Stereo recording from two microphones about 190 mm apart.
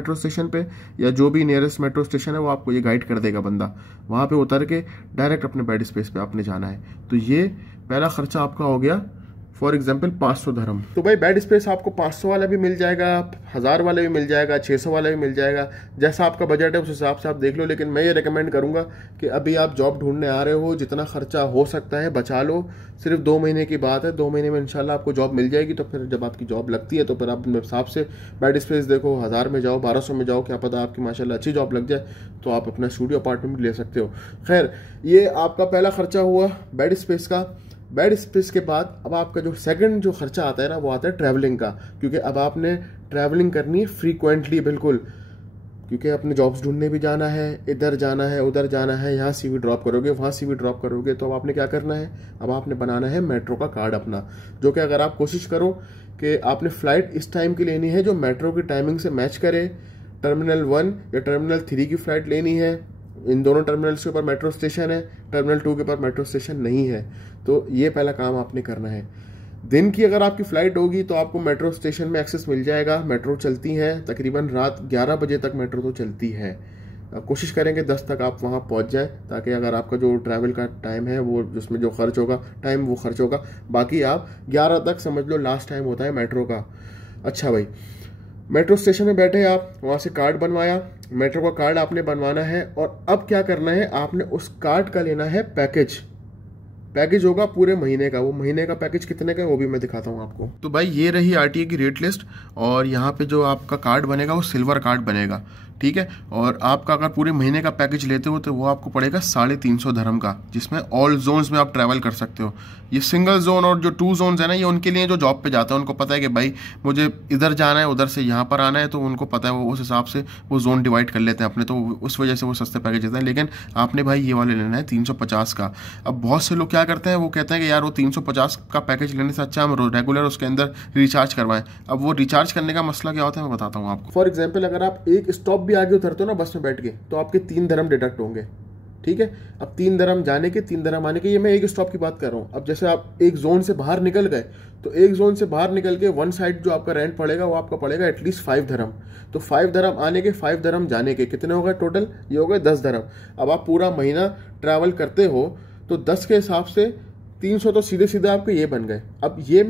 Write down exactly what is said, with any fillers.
Metro station पे या जो भी नियरेस्ट मेट्रो स्टेशन है वो आपको ये गाइड कर देगा बंदा, वहाँ पे उतर के डायरेक्ट अपने बेड स्पेस पे आपने जाना है। तो ये पहला खर्चा आपका हो गया फॉर एग्जाम्पल पाँच सौ धर्म। तो भाई बेड स्पेस आपको पाँच सौ वाला भी मिल जाएगा, हज़ार वाला भी मिल जाएगा, छः सौ वाला भी मिल जाएगा, जैसा आपका बजट है उस हिसाब से आप देख लो। लेकिन मैं ये रिकमेंड करूँगा कि अभी आप जॉब ढूंढने आ रहे हो, जितना खर्चा हो सकता है बचा लो। सिर्फ दो महीने की बात है, दो महीने में इंशाल्लाह आपको जॉब मिल जाएगी। तो फिर जब आपकी जॉब लगती है तो फिर आप अपने हिसाब से बेड स्पेस देखो, हज़ार में जाओ, बारह सौ में जाओ, क्या पता आपकी माशाल्लाह अच्छी जॉब लग जाए तो आप अपना स्टूडियो अपार्टमेंट ले सकते हो। खैर, ये आपका पहला खर्चा हुआ बेड स्पेस का। बेड स्पेस के बाद अब आपका जो सेकंड जो खर्चा आता है ना वो आता है ट्रैवलिंग का, क्योंकि अब आपने ट्रैवलिंग करनी है फ्रीक्वेंटली बिल्कुल, क्योंकि अपने जॉब्स ढूंढने भी जाना है, इधर जाना है, उधर जाना है, यहाँ सीवी ड्रॉप करोगे, वहाँ सीवी ड्रॉप करोगे। तो अब आपने क्या करना है, अब आपने बनाना है मेट्रो का कार्ड अपना, जो कि अगर आप कोशिश करो कि आपने फ़्लाइट इस टाइम की लेनी है जो मेट्रो की टाइमिंग से मैच करे, टर्मिनल वन या टर्मिनल थ्री की फ़्लाइट लेनी है, इन दोनों टर्मिनल्स के ऊपर मेट्रो स्टेशन है, टर्मिनल टू के ऊपर मेट्रो स्टेशन नहीं है, तो ये पहला काम आपने करना है। दिन की अगर आपकी फ़्लाइट होगी तो आपको मेट्रो स्टेशन में एक्सेस मिल जाएगा, मेट्रो चलती हैं तकरीबन रात ग्यारह बजे तक मेट्रो तो चलती है। कोशिश करेंगे दस तक आप वहाँ पहुँच जाए, ताकि अगर आपका जो ट्रैवल का टाइम है वो जिसमें जो खर्च होगा टाइम वो खर्च होगा, बाकी आप ग्यारह तक समझ लो लास्ट टाइम होता है मेट्रो का। अच्छा भाई, मेट्रो स्टेशन में बैठे आप, वहाँ से कार्ड बनवाया, मेट्रो का कार्ड आपने बनवाना है, और अब क्या करना है, आपने उस कार्ड का लेना है पैकेज। पैकेज होगा पूरे महीने का, वो महीने का पैकेज कितने का है वो भी मैं दिखाता हूँ आपको। तो भाई ये रही आरटीए की रेट लिस्ट, और यहाँ पे जो आपका कार्ड बनेगा वो सिल्वर कार्ड बनेगा, ठीक है। और आपका अगर पूरे महीने का पैकेज लेते हो तो वो आपको पड़ेगा साढ़े तीन सौ धर्म का, जिसमें ऑल जोन्स में आप ट्रैवल कर सकते हो। ये सिंगल जोन और जो टू जोन्स है ना, ये उनके लिए जो जॉब पे जाते हैं उनको पता है कि भाई मुझे इधर जाना है, उधर से यहाँ पर आना है, तो उनको पता है, वो उस हिसाब से वो जोन डिवाइड कर लेते हैं अपने, तो उस वजह से वो सस्ते पैकेज देते हैं। लेकिन आपने भाई ये वाले लेना है तीन सौ पचास का। अब बहुत से लोग क्या करते हैं, वो कहते हैं कि यार वो तीन सौ पचास का पैकेज लेने से अच्छा हम रेगुलर उसके अंदर रिचार्ज करवाएं। अब वो रिचार्ज करने का मसला क्या होता है मैं बताता हूँ आपको। फॉर एग्जाम्पल, अगर आप एक स्टॉप भी आगे उतरते हो ना बस में बैठ के, तो आपके तीन धर्म डिडक्ट होंगे, ठीक है। अब तीन धर्म जाने के, तीन धर्म आने के, ये मैं एक स्टॉप की बात कर रहा हूँ। अब जैसे आप एक जोन से बाहर निकल गए, तो एक जोन से बाहर निकल के वन साइड जो आपका रेंट पड़ेगा वो आपका पड़ेगा एटलीस्ट फाइव धर्म। तो फाइव धर्म आने के, फाइव धर्म जाने के, कितने हो गए टोटल, ये हो गए दस धर्म। अब आप पूरा महीना ट्रैवल करते हो तो दस के हिसाब से तीन सौ तो सीधे सीधे आपके ये बन गए। अब ये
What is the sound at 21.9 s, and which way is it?
Speech, centre (ahead or behind).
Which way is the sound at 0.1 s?
15° right (ahead or behind).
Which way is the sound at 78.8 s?
20° left (ahead or behind).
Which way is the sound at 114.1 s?
Centre (ahead or behind).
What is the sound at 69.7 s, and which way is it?
Speech, 10° left (ahead or behind).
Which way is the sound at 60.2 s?
15° left (ahead or behind).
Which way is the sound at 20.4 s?
20° left (ahead or behind).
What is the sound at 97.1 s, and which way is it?
Speech, 10° left (ahead or behind).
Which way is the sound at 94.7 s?
15° left (ahead or behind).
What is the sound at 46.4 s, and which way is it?
Speech, 15° left (ahead or behind).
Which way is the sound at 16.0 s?
Centre (ahead or behind).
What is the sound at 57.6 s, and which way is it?
Speech, 20° left (ahead or behind).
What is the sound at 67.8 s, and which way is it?
Speech, 15° left (ahead or behind).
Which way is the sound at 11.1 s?
Centre (ahead or behind).